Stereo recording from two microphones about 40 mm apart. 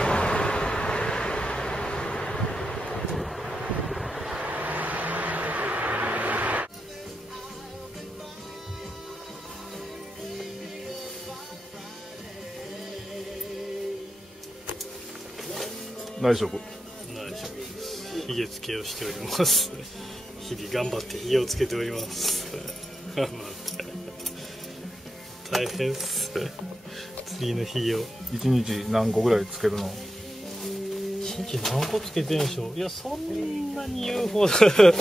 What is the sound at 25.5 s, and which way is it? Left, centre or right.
Speech, centre.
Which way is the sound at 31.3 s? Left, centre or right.
Centre.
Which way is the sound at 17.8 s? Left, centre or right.
Centre.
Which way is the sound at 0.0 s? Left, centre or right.
Left.